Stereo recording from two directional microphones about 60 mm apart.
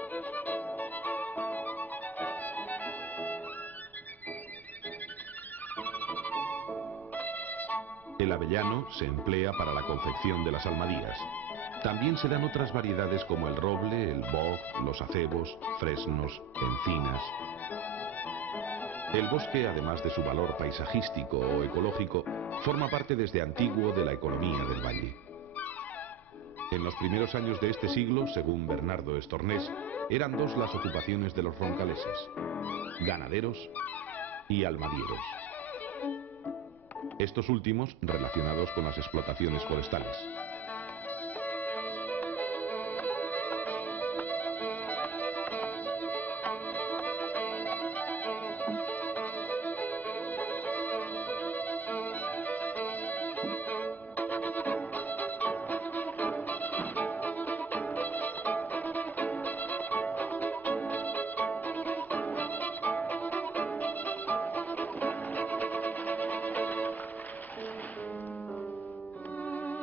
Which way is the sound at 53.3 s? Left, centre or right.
Left.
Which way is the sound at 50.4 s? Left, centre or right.
Left.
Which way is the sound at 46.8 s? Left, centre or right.
Left.